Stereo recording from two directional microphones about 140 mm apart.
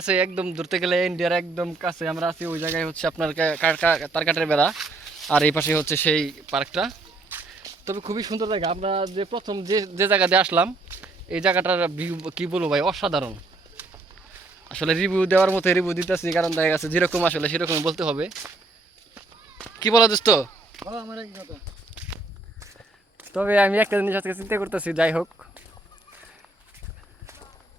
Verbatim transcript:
আছে একদম ধরতে গেলে ইন্ডিয়ার একদম কাছে আমরা আছি, ওই জায়গায় হচ্ছে আপনার তারকাটের বেড়া, আর এই পাশে হচ্ছে সেই পার্কটা। তবে খুবই সুন্দর জায়গা। আমরা যে প্রথম যে যে জায়গাতে আসলাম এই জায়গাটার ভিউ কী বলবো ভাই, অসাধারণ। আসলে রিভিউ দেওয়ার মতো রিভিউ দিতেছি, কারণ দেখা গেছে যেরকম আসলে সেরকম বলতে হবে। কি বলো দোস্ত? তবে আমি একটা জিনিস আজকে চিন্তা করতেছি, যাই হোক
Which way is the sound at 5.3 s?
10° left (ahead or behind).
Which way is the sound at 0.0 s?
10° right (ahead or behind).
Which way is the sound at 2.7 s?
5° left (ahead or behind).